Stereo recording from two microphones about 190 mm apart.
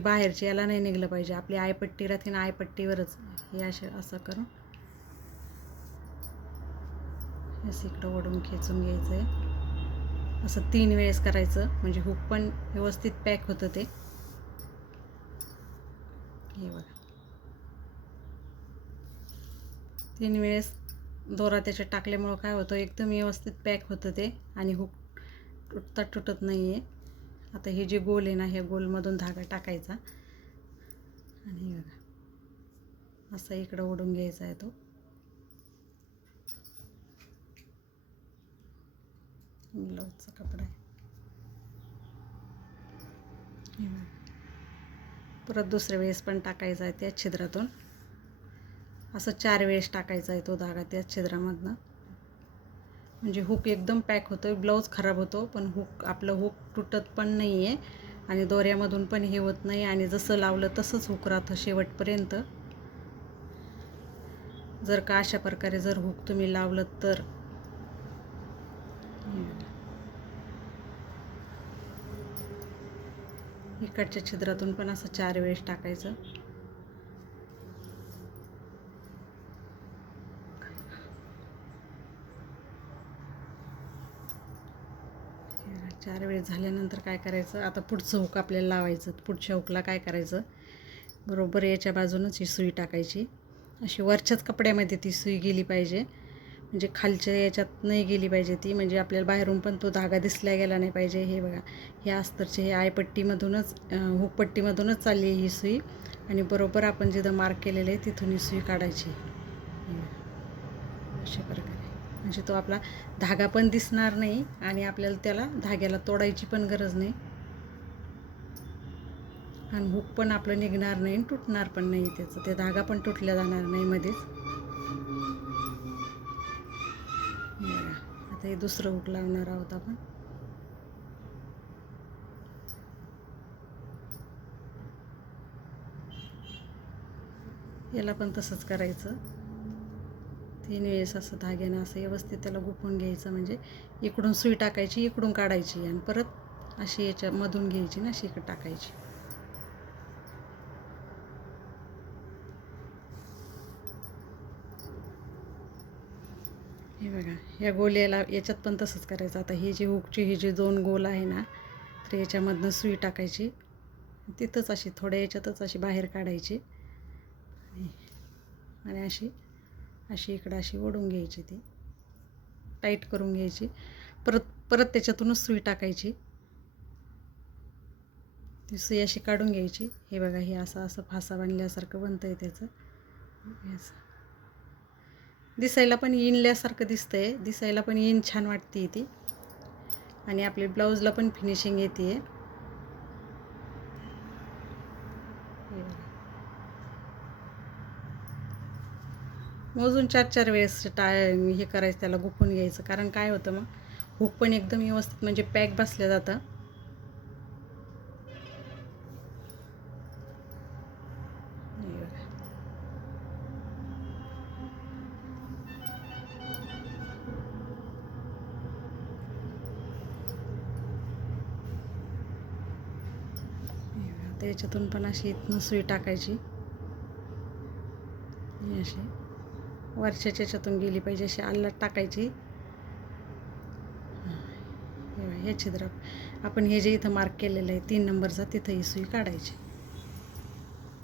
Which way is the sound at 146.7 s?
50° right (ahead or behind).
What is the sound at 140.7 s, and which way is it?
Speech, 55° right (ahead or behind).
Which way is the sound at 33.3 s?
50° right (ahead or behind).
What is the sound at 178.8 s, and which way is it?
Speech, 50° right (ahead or behind).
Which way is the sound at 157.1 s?
50° right (ahead or behind).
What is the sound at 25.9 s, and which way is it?
Speech, 55° right (ahead or behind).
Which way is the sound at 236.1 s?
50° right (ahead or behind).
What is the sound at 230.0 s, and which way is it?
Speech, 50° right (ahead or behind).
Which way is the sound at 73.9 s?
50° right (ahead or behind).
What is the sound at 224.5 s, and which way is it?
Speech, 50° right (ahead or behind).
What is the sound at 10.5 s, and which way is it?
Speech, 50° right (ahead or behind).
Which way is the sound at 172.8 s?
50° right (ahead or behind).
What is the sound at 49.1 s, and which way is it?
Speech, 55° right (ahead or behind).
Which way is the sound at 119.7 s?
45° right (ahead or behind).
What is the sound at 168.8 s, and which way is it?
Speech, 50° right (ahead or behind).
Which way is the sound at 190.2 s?
50° right (ahead or behind).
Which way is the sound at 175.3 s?
55° right (ahead or behind).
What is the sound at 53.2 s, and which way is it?
Speech, 55° right (ahead or behind).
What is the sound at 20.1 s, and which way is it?
Speech, 55° right (ahead or behind).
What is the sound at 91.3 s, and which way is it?
Speech, 55° right (ahead or behind).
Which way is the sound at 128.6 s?
50° right (ahead or behind).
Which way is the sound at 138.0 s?
55° right (ahead or behind).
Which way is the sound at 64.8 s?
50° right (ahead or behind).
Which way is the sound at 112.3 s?
45° right (ahead or behind).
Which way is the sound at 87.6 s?
50° right (ahead or behind).